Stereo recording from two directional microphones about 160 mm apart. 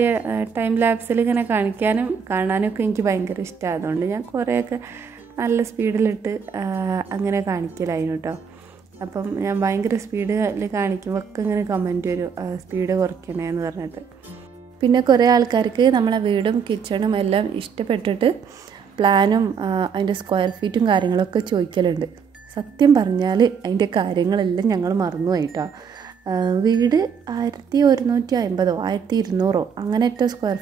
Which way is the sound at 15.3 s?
25° right (ahead or behind).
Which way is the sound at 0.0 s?
15° right (ahead or behind).